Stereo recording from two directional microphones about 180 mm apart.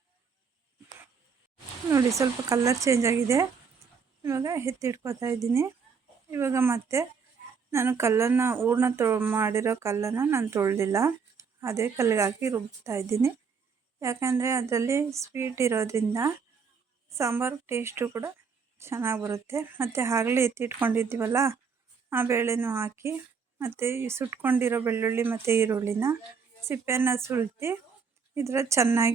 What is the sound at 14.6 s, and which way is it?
A woman's voice, 15° right (ahead or behind).